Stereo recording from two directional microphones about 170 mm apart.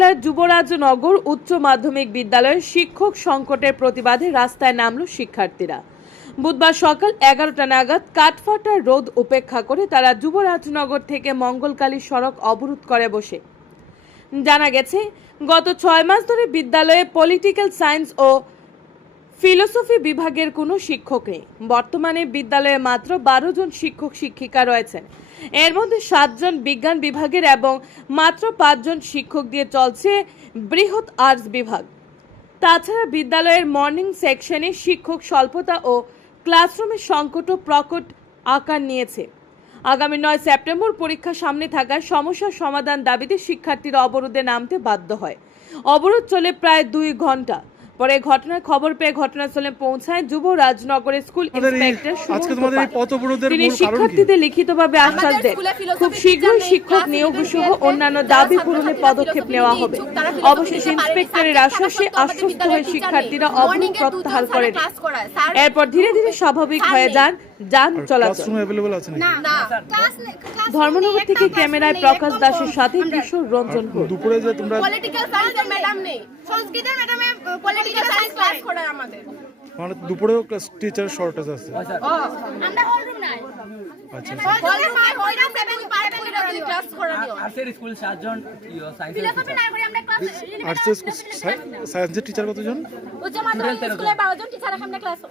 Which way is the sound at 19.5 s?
10° left (ahead or behind).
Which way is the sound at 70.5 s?
20° right (ahead or behind).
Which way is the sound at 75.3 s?
20° right (ahead or behind).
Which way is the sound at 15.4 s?
10° left (ahead or behind).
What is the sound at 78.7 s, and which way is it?
A woman's voice, 5° left (ahead or behind).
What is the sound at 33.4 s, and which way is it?
Speech, 45° right (ahead or behind).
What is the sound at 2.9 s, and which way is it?
A woman's voice, 10° left (ahead or behind).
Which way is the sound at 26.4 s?
45° right (ahead or behind).